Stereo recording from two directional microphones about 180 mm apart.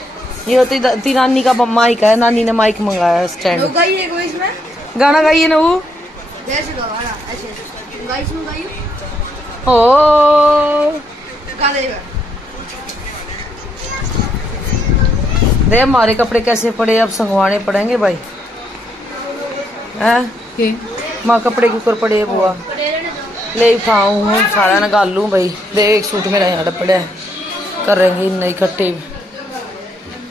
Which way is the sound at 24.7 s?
Centre (ahead or behind).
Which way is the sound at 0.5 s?
Centre (ahead or behind).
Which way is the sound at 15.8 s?
5° left (ahead or behind).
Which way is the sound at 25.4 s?
15° right (ahead or behind).